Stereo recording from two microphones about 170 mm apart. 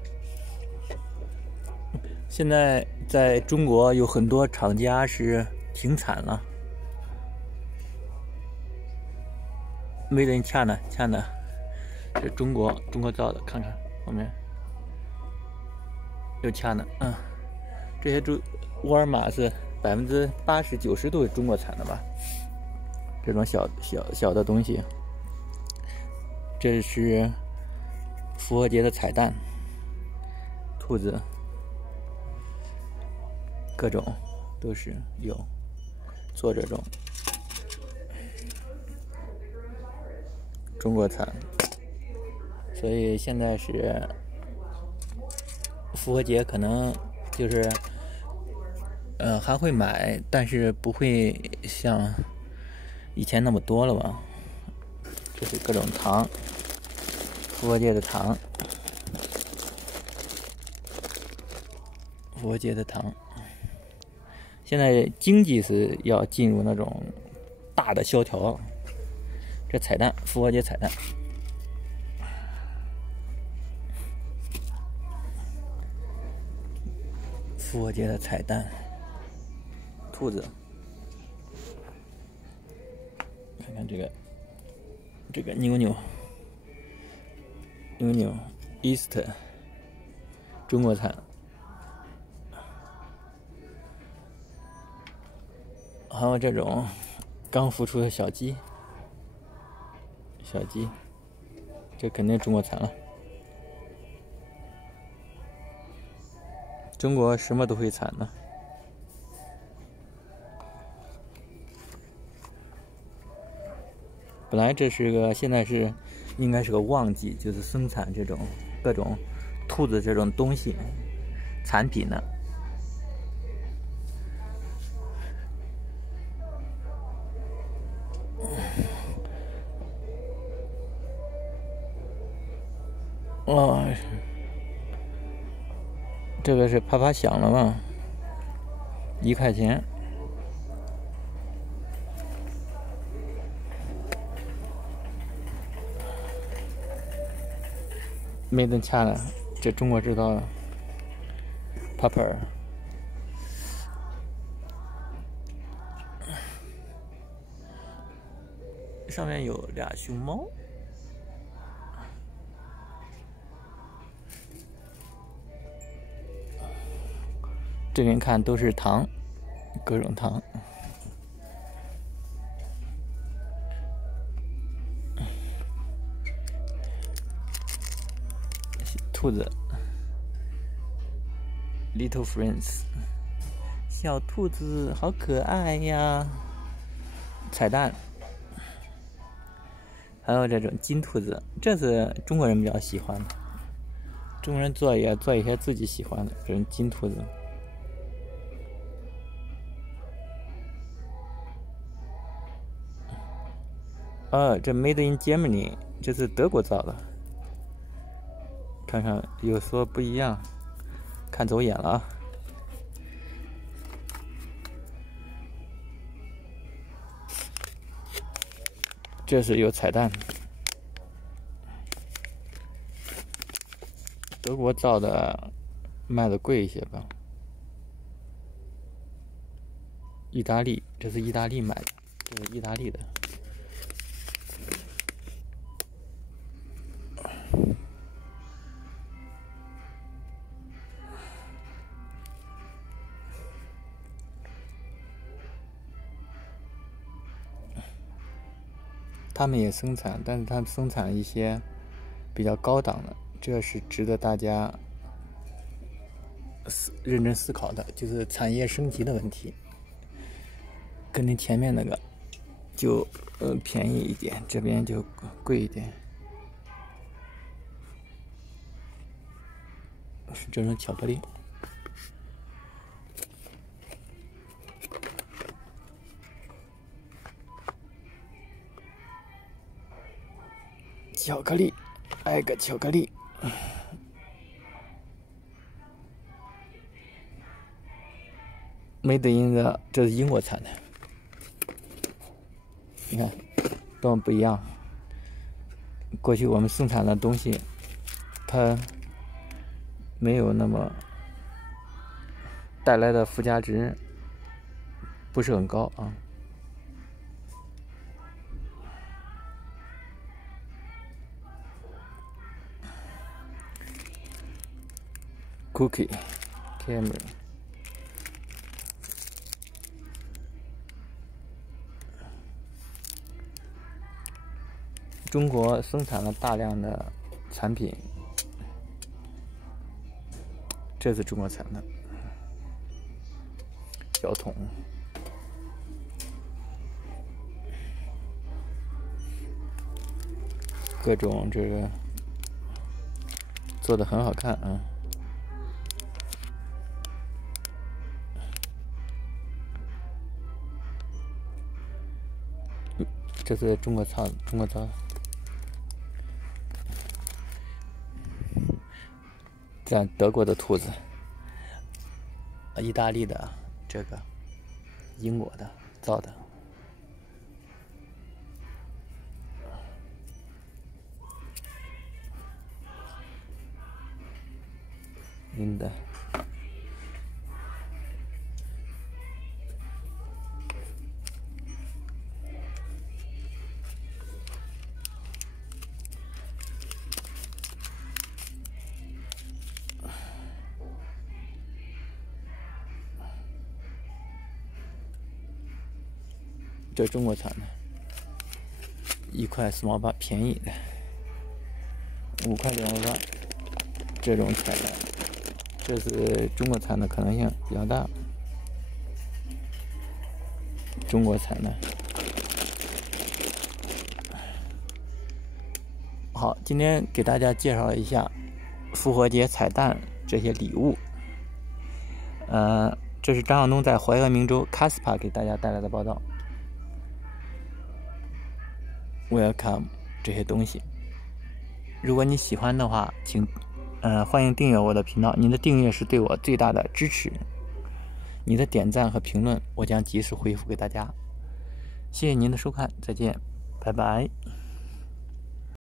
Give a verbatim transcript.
现在在中国有很多厂家是停产了。Made in China China， 是中国中国造的，看看后面有 China， 嗯，这些都沃尔玛是百分之八十九十都是中国产的吧？这种小小小的东西，这是复活节的彩蛋，兔子。 各种都是有做这种中国产，所以现在是复活节可能就是呃还会买，但是不会像以前那么多了吧。这是各种糖，复活节的糖，复活节的糖。 现在经济是要进入那种大的萧条，这彩蛋，复活节彩蛋，复活节的彩蛋，兔子，看看这个，这个妞妞，妞妞 ，Easter， 中国产。 还有这种刚孵出的小鸡，小鸡，这肯定中国产了。中国什么都会产的。本来这是个，现在是应该是个旺季，就是生产这种各种兔子这种东西产品呢。 哦，这个是啪啪响了吧？一块钱。Made in China， 这中国制造的。Pepper。上面有俩熊猫。 这边看都是糖，各种糖。兔子 ，Little Friends， 小兔子好可爱呀！彩蛋，还有这种金兔子，这是中国人比较喜欢的。中国人做也做一些自己喜欢的，这种金兔子。 啊，这 Made in Germany， 这是德国造的，看看有说不一样，看走眼了啊。这是有彩蛋，德国造的卖的贵一些吧。意大利，这是意大利买的，这是意大利的。 他们也生产，但是他们生产一些比较高档的，这是值得大家认真思考的，就是产业升级的问题，跟你前面那个就呃便宜一点，这边就贵一点。这种巧克力。巧克力，爱个巧克力。Made in the，这是英国产的，你看，多么不一样。过去我们生产的东西，它没有那么带来的附加值不是很高啊。Cookie, camera. 中国生产了大量的产品，这是中国产的小桶。各种这个做的很好看啊。这是中国造，中国造。这样德国的兔子，意大利的这个，英国的造的。嗯的。这中国产的，一块四毛八，便宜的，五块六毛八，这种材料，这是中国产的可能性比较大。中国产的。好，今天给大家介绍一下复活节彩蛋这些礼物。呃，这是张向东在怀俄明州卡斯帕给大家带来的报道。Welcome 这些东西，如果你喜欢的话，请呃欢迎订阅我的频道。你的订阅是对我最大的支持，你的点赞和评论我将及时回复给大家。谢谢您的收看，再见，拜拜。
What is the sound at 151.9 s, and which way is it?
Speech, 35° left (ahead or behind).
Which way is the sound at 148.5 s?
20° left (ahead or behind).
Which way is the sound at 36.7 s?
35° left (ahead or behind).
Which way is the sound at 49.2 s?
50° left (ahead or behind).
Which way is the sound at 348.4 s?
35° left (ahead or behind).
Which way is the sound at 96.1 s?
30° left (ahead or behind).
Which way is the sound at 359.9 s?
30° left (ahead or behind).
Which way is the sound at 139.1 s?
35° left (ahead or behind).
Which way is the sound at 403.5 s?
35° left (ahead or behind).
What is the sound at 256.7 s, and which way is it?
Speech, 10° left (ahead or behind).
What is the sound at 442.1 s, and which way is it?
Speech, 10° left (ahead or behind).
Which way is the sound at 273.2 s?
65° left (ahead or behind).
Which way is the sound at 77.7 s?
45° left (ahead or behind).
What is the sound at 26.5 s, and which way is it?
Speech, 35° left (ahead or behind).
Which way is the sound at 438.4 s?
25° left (ahead or behind).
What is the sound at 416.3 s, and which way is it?
Speech, 20° left (ahead or behind).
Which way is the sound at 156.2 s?
60° left (ahead or behind).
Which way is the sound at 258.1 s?
30° left (ahead or behind).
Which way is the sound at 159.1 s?
5° right (ahead or behind).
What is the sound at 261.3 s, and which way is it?
Speech, 25° left (ahead or behind).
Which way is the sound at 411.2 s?
35° left (ahead or behind).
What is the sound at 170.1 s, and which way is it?
Speech, 25° left (ahead or behind).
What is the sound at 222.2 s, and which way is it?
Tearing, 15° left (ahead or behind).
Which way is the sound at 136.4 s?
35° left (ahead or behind).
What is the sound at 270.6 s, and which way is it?
Speech, 25° left (ahead or behind).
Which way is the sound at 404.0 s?
35° left (ahead or behind).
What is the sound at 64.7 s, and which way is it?
Speech, 30° left (ahead or behind).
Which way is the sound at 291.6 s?
60° left (ahead or behind).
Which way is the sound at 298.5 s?
25° left (ahead or behind).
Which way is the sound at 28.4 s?
30° left (ahead or behind).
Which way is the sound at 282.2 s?
20° left (ahead or behind).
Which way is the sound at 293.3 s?
60° left (ahead or behind).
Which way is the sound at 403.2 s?
50° left (ahead or behind).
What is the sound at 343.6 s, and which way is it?
Speech, 25° left (ahead or behind).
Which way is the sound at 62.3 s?
40° left (ahead or behind).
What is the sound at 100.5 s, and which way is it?
Speech, 30° left (ahead or behind).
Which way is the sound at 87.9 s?
20° left (ahead or behind).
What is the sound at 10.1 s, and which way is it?
Speech, 5° left (ahead or behind).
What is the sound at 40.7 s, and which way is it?
Speech, 15° left (ahead or behind).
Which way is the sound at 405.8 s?
35° left (ahead or behind).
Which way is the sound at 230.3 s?
25° left (ahead or behind).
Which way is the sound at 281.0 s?
20° left (ahead or behind).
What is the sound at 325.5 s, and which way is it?
Speech, 15° left (ahead or behind).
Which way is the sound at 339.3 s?
30° left (ahead or behind).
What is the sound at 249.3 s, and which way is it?
Speech, 20° left (ahead or behind).